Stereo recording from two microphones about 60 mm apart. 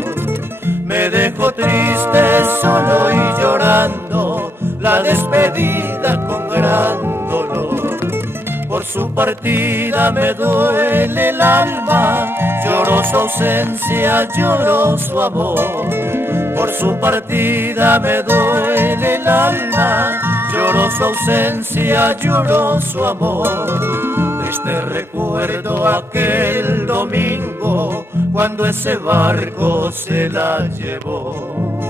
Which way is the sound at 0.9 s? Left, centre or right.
Right.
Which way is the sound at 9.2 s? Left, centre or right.
Right.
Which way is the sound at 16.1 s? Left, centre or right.
Right.